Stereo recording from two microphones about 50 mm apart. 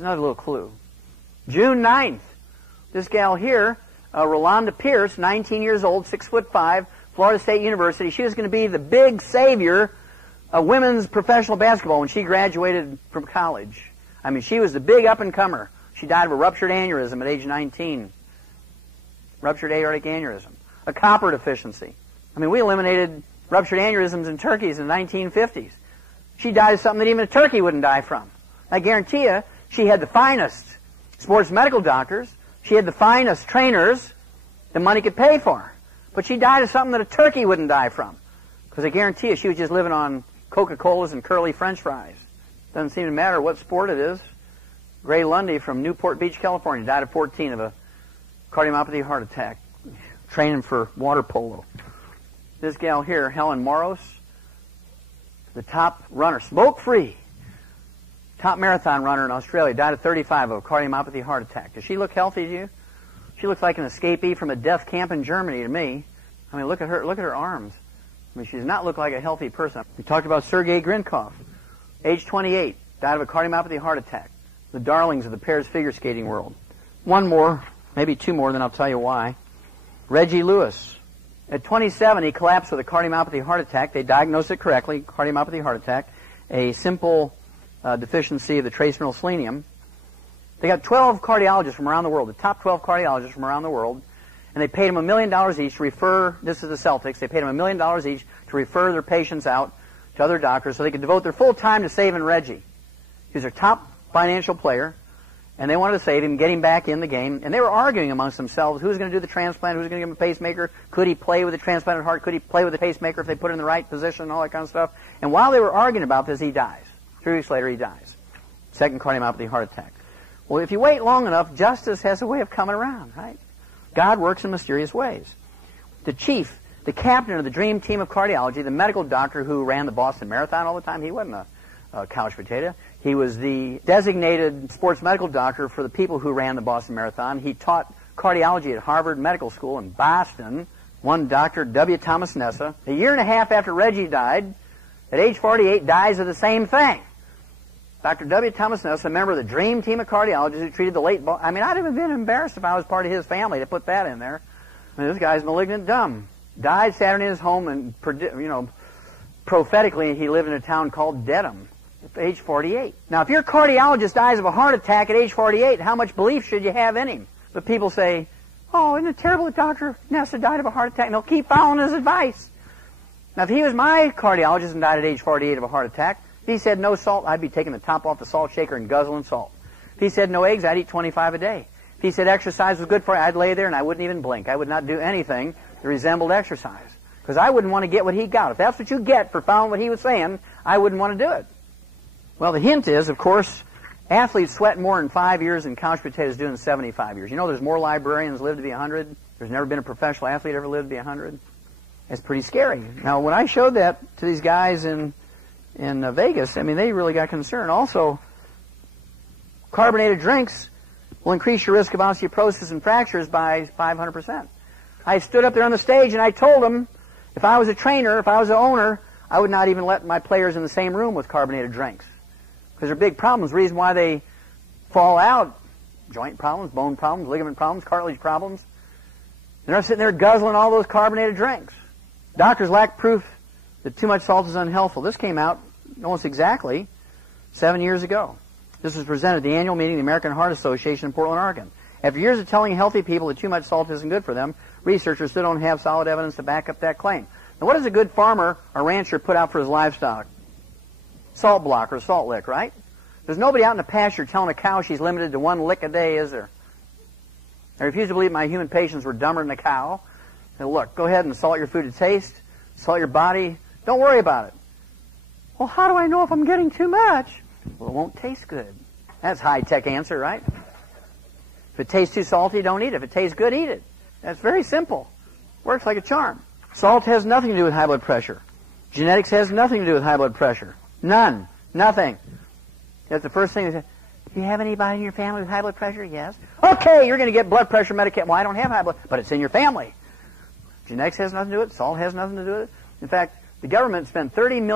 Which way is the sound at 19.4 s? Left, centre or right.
Left.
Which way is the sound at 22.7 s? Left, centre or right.
Left.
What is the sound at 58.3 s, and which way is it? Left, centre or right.
A man's voice, left.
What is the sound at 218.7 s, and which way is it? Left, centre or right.
A man's voice, left.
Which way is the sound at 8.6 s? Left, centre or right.
Left.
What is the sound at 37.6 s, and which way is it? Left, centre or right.
Speech, left.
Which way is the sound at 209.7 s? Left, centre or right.
Left.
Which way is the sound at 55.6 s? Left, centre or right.
Left.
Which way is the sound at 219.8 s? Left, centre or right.
Left.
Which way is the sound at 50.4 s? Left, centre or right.
Left.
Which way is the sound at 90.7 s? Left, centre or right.
Left.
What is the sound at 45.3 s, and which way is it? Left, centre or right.
Speech, left.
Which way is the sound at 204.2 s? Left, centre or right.
Left.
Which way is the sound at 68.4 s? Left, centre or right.
Left.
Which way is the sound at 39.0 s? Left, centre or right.
Left.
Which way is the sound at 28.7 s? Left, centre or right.
Left.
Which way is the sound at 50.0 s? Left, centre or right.
Left.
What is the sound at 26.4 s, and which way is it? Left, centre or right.
A man's voice, left.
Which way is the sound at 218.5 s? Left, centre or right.
Left.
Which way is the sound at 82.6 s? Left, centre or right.
Left.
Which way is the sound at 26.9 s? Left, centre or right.
Left.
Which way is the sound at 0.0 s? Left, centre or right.
Left.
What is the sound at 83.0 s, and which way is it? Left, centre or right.
A man's voice, left.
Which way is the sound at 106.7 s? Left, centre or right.
Left.